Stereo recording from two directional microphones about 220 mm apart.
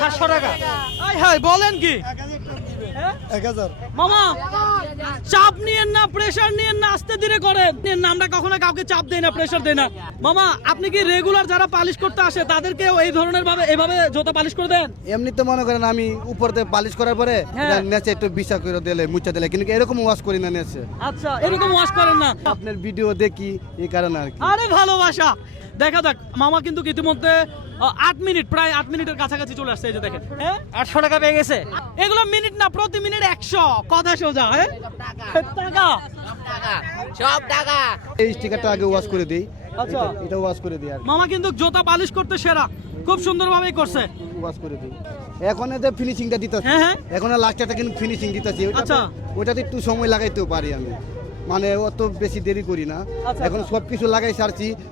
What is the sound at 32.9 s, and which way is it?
A man's voice, 90° left.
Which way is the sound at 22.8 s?
30° left (ahead or behind).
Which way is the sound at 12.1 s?
60° left (ahead or behind).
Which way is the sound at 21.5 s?
35° left (ahead or behind).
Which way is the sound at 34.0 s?
50° left (ahead or behind).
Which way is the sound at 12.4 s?
40° left (ahead or behind).